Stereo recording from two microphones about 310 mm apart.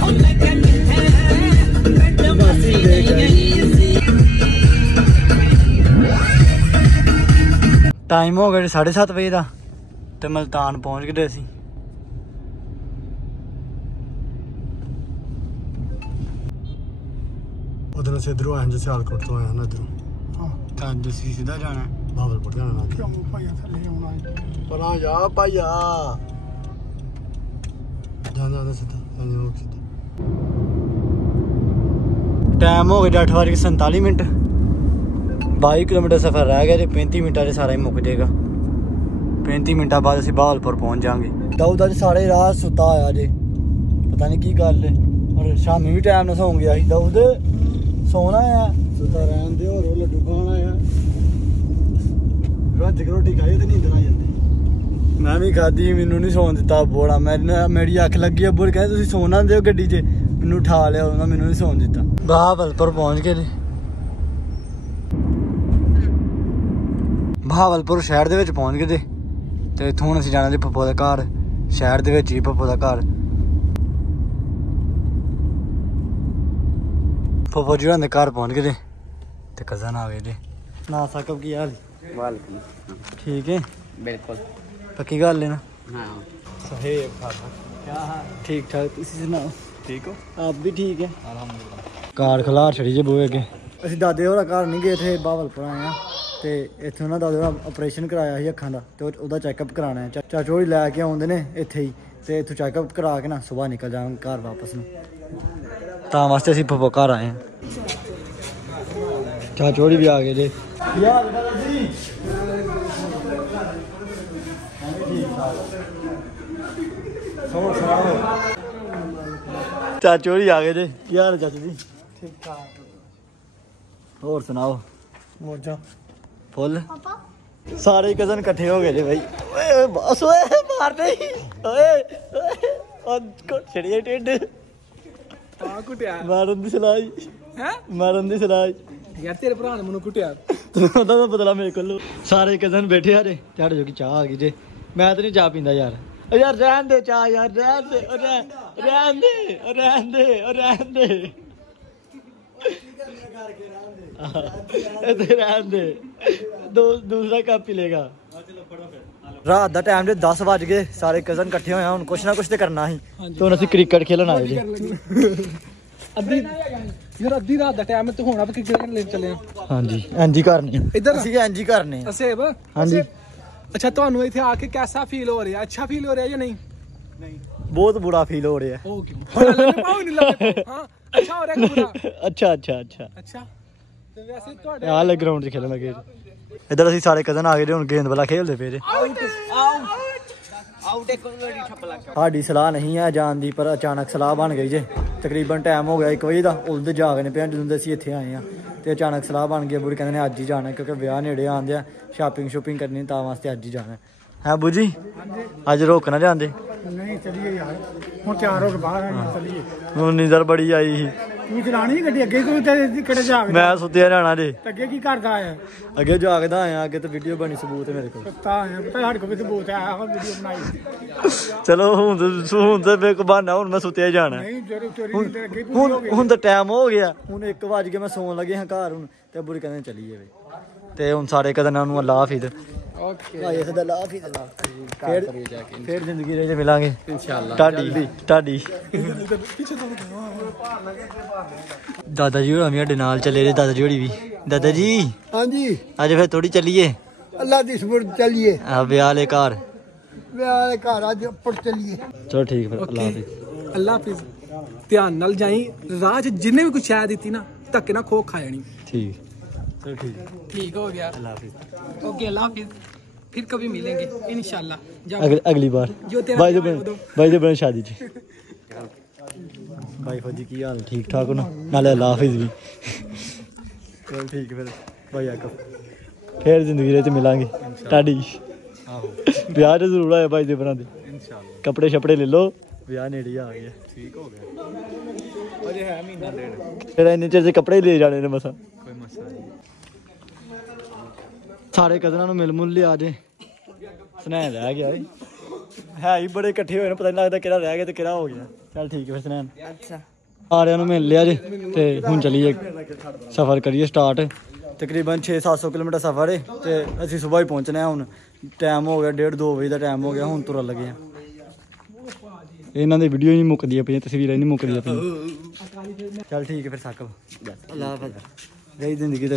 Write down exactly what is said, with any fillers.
Time हो गया साढ़े सत्त बजे का तो मुल्तान पहुँच गए असी। उधर से इधरों आए सियालकोट तो आया ना इधरों हाँ दसी सीधा जाना भावलपुर जाना पर हाँ यार भाईया जाना सीधा टाइम हो गया अठ बज के संताली मिनट बाई किलोमीटर सफ़र रह गया पैंती मिनटा से सारा ही मुक जाएगा। पैंती मिनटा बाद असीं बहावलपुर पहुँच जाएंगे। दाऊद अज सारे रात सुता आया जे पता नहीं की गल है और शामी भी टाइम ना सौ गया ही। दाऊद सोना है सुता रहन दे और लड्डू खाना है रज के रोटी खाई तो नींद आ जाती। मैं भी खाधी मैनू नहीं सौन दिता बोड़ा मैं मेरी अख लगी अब्बू ने कहते सोना दो गड्डी च मैनू उठा लिया मैनू नहीं सौन दिता। बहावलपुर पहुँच गए। बहावलपुर शहर दे विच पहुँच गए ते इत्थों हुण असीं जाना जी पप्पो दे घर शहर दे विच ही पप्पो दा घर। पप्पो जी होंदे घर पहुँच गए ते कज़न आ गए जी। ना साकब की हाल ठीक है बिल्कुल पक्की गल है ना हाँ साहेब क्या हाल ठीक ठाक तुसीं सुनाओ ठीक हो आप भी ठीक है अल्हम्दुलिल्लाह। कार खलार छड़ी जे बूहे अगे असीं दादे होरा घर नहीं गए थे बहावलपुर आए हैं ते इत्थों ना दादे ऑपरेशन कराया ही अखां दा ते ओहदा चैकअप कराना है चाचो होरी लैके आउंदे ने इत्थे ही ते इत्थों चैकअप करा के ना सुबह निकल जावांगे घर वापस नूं तां वास्ते असीं पप्पो घर आए हैं। चाचो होरी भी आ गए जे चाचो होरी आ गए जे की हाल चाचू जी ठीक ठाक होर सुनाओ मौजा फुल सारे कजन इकट्ठे हो गए भाई ओए बस ओए मार नहीं ओए ओए छड़िए टेड आ कुटिया मारन दी सलाई हैं मारन दी सलाई यार तेरे भरा ने ਮੈਨੂੰ ਕੁੱਟਿਆ ਉਹਦਾ ਤਾਂ ਬਦਲਾ ਮੇਰੇ ਕੋਲ। ਸਾਰੇ ਕਜ਼ਨ ਬੈਠੇ ਆ ਰੇ ਤੁਹਾਡੇ ਜੋ ਕੀ ਚਾਹ ਆ ਗਈ ਜੇ ਮੈਂ ਤਾਂ ਨਹੀਂ ਚਾਹ ਪੀਂਦਾ ਯਾਰ ਓ ਯਾਰ ਰਹਿਣ ਦੇ ਚਾਹ ਯਾਰ ਰਹਿਣ ਦੇ ਓ ਰਹਿਣ ਦੇ ਓ ਰਹਿਣ ਦੇ ਓ ਰਹਿਣ ਦੇ ਇੱਥੇ ਰਹਿਣ ਦੇ ਦੋ ਦੂਸਰਾ ਕੱਪ ਪੀ ਲੇਗਾ। रात का टाइम दस बज गए सारे कजन इकट्ठे होए हुण कुछ ना कुछ तो करना ही तो हुण असीं क्रिकेट खेलन आए जी। अद्धी यार अद्धी रात का टाइम तो हुण आप क्रिकेट खेलन चले हां जी एंजी करने इधर असीं एंजी करने असेब हां जी अच्छा ਤੁਹਾਨੂੰ ਇੱਥੇ ਆ ਕੇ कैसा फील हो रहा है? अच्छा फील हो रहा है या नहीं? नहीं, बहुत बुरा फील हो रहा है। ओके, हां अच्छा हो रहा है बुरा? अच्छा अच्छा अच्छा अच्छा। ਤੇ ਵੈਸੇ ਤੁਹਾਡੇ ਹਾਲ ਗਰਾਊਂਡ 'ਚ ਖੇਲਣ ਲੱਗੇ। ਇੱਧਰ ਅਸੀਂ ਸਾਰੇ ਕਜ਼ਨ ਆ ਗਏ ਹੁਣ ਗੇਂਦ ਵਾਲਾ ਖੇਲਦੇ ਪਏ ਜੇ। ਆਊਟ ਆਊਟ ਇੱਕ ਵਾਰੀ ਛੱਪ ਲੱਗ ਗਿਆ। ਸਾਡੀ ਸਲਾਹ ਨਹੀਂ ਹੈ ਜਾਣ ਦੀ ਪਰ ਅਚਾਨਕ ਸਲਾਹ ਬਣ ਗਈ ਜੇ। ਤਕਰੀਬਨ ਟਾਈਮ ਹੋ ਗਿਆ ਇੱਕ ਵਜੇ ਦਾ, ਉਦੋਂ ਜਾਗ ਨੇ ਪਿਆ ਜਦੋਂ ਅਸੀਂ ਇੱਥੇ ਆਏ ਆ ਤੇ ਅਚਾਨਕ ਸਲਾਹ ਬਣ ਗਈ। ਬੁਰੀ ਕਹਿੰਦੇ ਨੇ ਅੱਜ ਹੀ ਜਾਣਾ ਕਿਉਂਕਿ ਵਿਆਹ ਨੇੜੇ ਆਉਂਦੇ ਆ, ਸ਼ਾਪਿੰਗ ਸ਼ੂਪਿੰਗ ਕਰਨੀ ਤਾਂ ਵਾਸਤੇ ਅੱਜ ਹੀ ਜਾਣਾ ਹੈ। ਬੂ ਜੀ ਅੱਜ ਰੋਕਣਾ ਜਾਂਦੇ? ਨਹੀਂ ਚੱਲੀਏ ਯਾਰ, ਹੁਣ ਤਿਆਰ ਹੋ ਕੇ ਬਾਹਰ ਚੱਲੀਏ। ਹੁਣ ਨੀਂਦਰ ਬੜੀ ਆਈ ਸੀ। ਤੂੰ ਚਲਾਣੀ ਗੱਡੀ ਅੱਗੇ ਤੂੰ ਤੇ ਕਿਹੜੇ ਜਾਗ? ਮੈਂ ਸੁੱਤਿਆ ਜਾਣਾ ਜੇ। ਅੱਗੇ ਕੀ ਕਰਦਾ ਆਇਆ? ਅੱਗੇ ਜਾਗਦਾ ਆਇਆ, ਅੱਗੇ ਤੇ ਵੀਡੀਓ ਬਣੀ ਸਬੂਤ ਮੇਰੇ ਕੋਲ। ਸੁੱਤਾ ਆਇਆ ਪਤਾ ਸਾਡੇ ਕੋਲ ਵੀ ਸਬੂਤ ਹੈ, ਆਹ ਵੀਡੀਓ ਬਣਾਈ। ਚਲੋ ਹੁਣ ਹੁਣ ਤੇ ਮੇਰੇ ਕੋਲ ਬਹਾਨਾ, ਹੁਣ ਮੈਂ ਸੁੱਤਿਆ ਜਾਣਾ। ਨਹੀਂ ਜਦੋਂ ਚੋਰੀ ਤੇ ਅੱਗੇ ਹੁਣ ਹੁਣ ਤਾਂ ਟਾਈਮ ਹੋ ਗਿਆ, ਹੁਣ ਇੱਕ ਵੱਜ ਕੇ ਮੈਂ ਸੌਣ ਲੱਗੇ ਹਾਂ ਘਰ ਹੁਣ ਤੇ ਬੁਰੀ ਕਹਿੰਦੇ ਚੱਲੀਏ ਵੇ। ਤੇ ਹੁਣ ਸਾਰੇ ਕਦਨਾਂ ਨੂੰ ਅੱਲਾਹ ਹਾਫਿਜ਼। ਓਕੇ ਭਾਈ ਇਸ ਦਾ ਅੱਲਾਹ ਹਾਫਿਜ਼। ਫਿਰ ਫਿਰ ਜ਼ਿੰਦਗੀ ਰਹੇ ਮਿਲਾਂਗੇ ਇਨਸ਼ਾਅੱਲਾ। ਤੁਹਾਡੀ ਤੁਹਾਡੀ ਦਾਦਾ ਜੀ ਹੋਰਾਂ ਵੀ ਸਾਡੇ ਨਾਲ ਚੱਲੇ ਰਹੇ। ਦਾਦਾ ਜੀ ਹੋਰੀ ਵੀ। ਦਾਦਾ ਜੀ ਹਾਂਜੀ ਅੱਜ ਫਿਰ ਥੋੜੀ ਚੱਲੀਏ? ਅੱਲਾਹ ਦੀ ਸਬੂਤ ਚੱਲੀਏ। ਆ ਵਿਆਹ ਵਾਲੇ ਘਰ, ਵਿਆਹ ਵਾਲੇ ਘਰ ਅੱਜ ਉੱਪਰ ਚੱਲੀਏ। ਚਲੋ ਠੀਕ ਫਿਰ ਅੱਲਾਹ ਹਾਫਿਜ਼। ਅੱਲਾਹ ਹਾਫਿਜ਼। ਧਿਆਨ ਨਾਲ ਜਾਈ, ਰਾਹ 'ਚ ਜਿੰਨੇ ਵੀ ਕੁਛ ਸ਼ਾਇਦ ਦਿੱਤੀ ਨਾ ਧੱਕੇ ਨਾ ਖੋ ਖਾ ਜਾਣੀ। ਠੀਕ चलो ठीक ठीक हो गया। अल्लाह हाफिज़। ओके अल्लाह हाफिज़, फिर कभी मिलेंगे इंशाल्लाह। अगली अगली बार जो तेरा भाई जो भाई जो बन शादी जी। भाई फौजी की हाल ठीक ठाक हो ना? नाले अल्लाह हाफिज़ भी। चल ठीक फिर भाई आका फिर जिंदगी रे मिलांगे टाडी। आहो ब्याह जरूर आया भाई दे बना दे इंशाल्लाह। कपड़े शपड़े ले लो, ब्याह नेड़े आ गया। ठीक हो गया अजे है महीना डेढ़। फिर इन्ने चेर कपड़े ले जाने ने मसा कोई मसला नहीं। ਸਾਰੇ ਕਜ਼ਨਾਂ ਨੂੰ ਮਿਲ ਮੁਲ ਲਿਆ ਜੇ। ਸਨੈਨ ਰਹਿ ਗਿਆ ਹੈ ਹੀ ਬੜੇ ਇਕੱਠੇ ਹੋਏ ਨੇ, ਪਤਾ ਨਹੀਂ ਲੱਗਦਾ ਕਿਹੜਾ ਰਹਿ ਗਿਆ ਤੇ ਕਿਹੜਾ ਹੋ ਗਿਆ। ਚੱਲ ਠੀਕ ਹੈ ਫਿਰ ਸਨੈਨ ਅੱਛਾ ਸਾਰਿਆਂ ਨੂੰ ਮਿਲ ਲਿਆ ਜੇ ਤੇ ਹੁਣ ਚੱਲੀਏ ਸਫ਼ਰ ਕਰੀਏ ਸਟਾਰਟ। ਤਕਰੀਬਨ ਛੇ ਸੱਤ ਸੌ ਕਿਲੋਮੀਟਰ ਸਫ਼ਰ ਹੈ ਤੇ ਅਸੀਂ ਸੁਬਾਹ ਹੀ ਪਹੁੰਚਣਾ। ਹੁਣ ਟਾਈਮ ਹੋ ਗਿਆ ਡੇਢ ਦੋ ਵਜੇ ਦਾ ਟਾਈਮ ਹੋ ਗਿਆ, ਹੁਣ ਤੁਰਨ ਲੱਗੇ ਆ। ਇਹਨਾਂ ਦੀ ਵੀਡੀਓ ਨਹੀਂ ਮੁੱਕਦੀਆਂ ਪਈਆਂ, ਤਸਵੀਰਾਂ ਨਹੀਂ ਮੁੱਕਦੀਆਂ ਪਈਆਂ। ਚੱਲ ਠੀਕ ਹੈ ਫਿਰ ਸਾਕਬ ਅੱਲਾਹ ਹਾਫਿਜ਼। ਗਈ ਜ਼ਿੰਦਗੀ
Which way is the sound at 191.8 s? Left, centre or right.
Centre.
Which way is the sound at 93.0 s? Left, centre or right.
Centre.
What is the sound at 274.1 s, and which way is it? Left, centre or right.
Speech, centre.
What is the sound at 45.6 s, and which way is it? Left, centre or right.
Speech, centre.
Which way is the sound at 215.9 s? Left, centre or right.
Left.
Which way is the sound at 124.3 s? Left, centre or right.
Centre.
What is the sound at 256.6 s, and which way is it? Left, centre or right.
A man's voice, centre.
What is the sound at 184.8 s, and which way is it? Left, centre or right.
A man's voice, centre.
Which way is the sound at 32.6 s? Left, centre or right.
Centre.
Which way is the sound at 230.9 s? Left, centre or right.
Centre.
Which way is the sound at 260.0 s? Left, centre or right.
Centre.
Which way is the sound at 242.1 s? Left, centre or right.
Centre.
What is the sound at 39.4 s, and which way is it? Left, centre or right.
Speech, centre.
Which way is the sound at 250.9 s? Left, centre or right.
Centre.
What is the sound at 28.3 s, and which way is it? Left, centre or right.
Speech, left.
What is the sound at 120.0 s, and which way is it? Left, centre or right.
A man's voice, centre.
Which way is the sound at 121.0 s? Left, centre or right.
Centre.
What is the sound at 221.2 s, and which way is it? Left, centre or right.
A man's voice, centre.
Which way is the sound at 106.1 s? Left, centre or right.
Centre.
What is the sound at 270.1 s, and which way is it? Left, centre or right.
A man's voice, centre.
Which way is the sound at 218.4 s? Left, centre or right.
Centre.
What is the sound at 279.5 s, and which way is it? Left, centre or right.
Speech, centre.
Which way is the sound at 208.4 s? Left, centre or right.
Centre.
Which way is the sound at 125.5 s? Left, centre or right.
Centre.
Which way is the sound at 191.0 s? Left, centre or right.
Centre.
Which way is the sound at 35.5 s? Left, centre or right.
Centre.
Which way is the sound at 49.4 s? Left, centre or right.
Left.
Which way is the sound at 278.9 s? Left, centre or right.
Centre.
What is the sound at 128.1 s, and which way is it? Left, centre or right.
A man's voice, centre.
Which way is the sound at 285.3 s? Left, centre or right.
Centre.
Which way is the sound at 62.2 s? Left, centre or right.
Centre.